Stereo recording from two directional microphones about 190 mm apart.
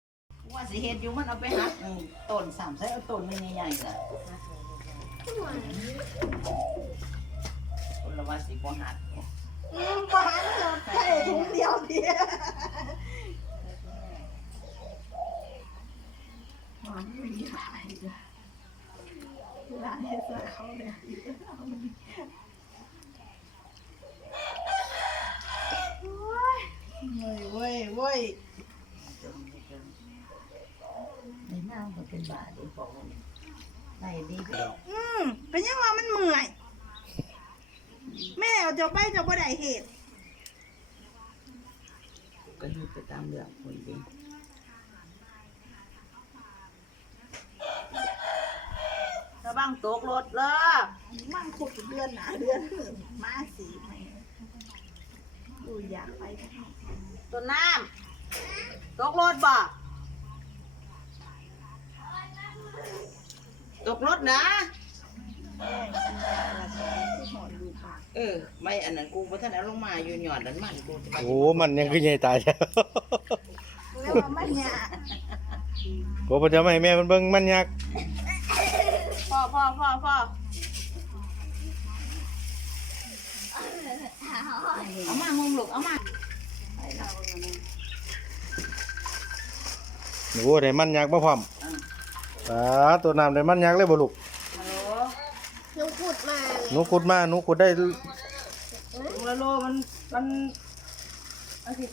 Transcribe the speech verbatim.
ว่าสิเฮ็ดอยู่มันเอาไปหักต้นสามใส่เอาต้นใหญ่ๆล่ะคนละว่าสิบ่หักอืมบ่หักเด้อใส่ถุงเดียวเดียวมันไม่มีหลายจ้ะหลายเสื้อเขาเนี่ยเว้ยเว้ยเว้ยในหน้ามันเป็นบาดีบอกไหนดีอืมเป็นยังว่ามันเมื่อยแม่เอาเจ้าไปเจ้าบ่ได้เหตุก็อยู่ไปตามเรื่องคนดีระวังตกรถเลยมั่งขุดเดือนหนาเดือนมาสีดูอยากไปต้นน้ำตกรถบ่ตกรถนะเออไม่อันนั้นกูเพราะท่านเอาลงมาอยู่หย่อนนั้นมันกูโอ้มันยังคือใหญ่ตายแล้วแล้วมันยากกูพอจะไม่แม่มันเบิ่งมันยากพ่อพ่อพ่อพ่อเอามางงลูกเอามาโอ้ได้มันยากบ่พร้อมอ่าตัวน้ำได้มันยากเลยบ่ลูกหนูขุดมาหนูขุดมาหนูขุดได้ลุงละโลมันมัน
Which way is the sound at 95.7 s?
15° right (ahead or behind).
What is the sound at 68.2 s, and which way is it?
Speech, 55° left (ahead or behind).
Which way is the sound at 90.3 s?
15° right (ahead or behind).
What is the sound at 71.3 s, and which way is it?
Speech, 15° right (ahead or behind).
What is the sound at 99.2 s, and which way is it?
Speech, 5° left (ahead or behind).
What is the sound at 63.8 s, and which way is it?
Speech, 50° left (ahead or behind).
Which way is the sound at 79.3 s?
5° left (ahead or behind).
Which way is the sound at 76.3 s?
5° right (ahead or behind).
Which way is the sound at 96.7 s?
10° right (ahead or behind).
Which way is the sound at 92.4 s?
10° right (ahead or behind).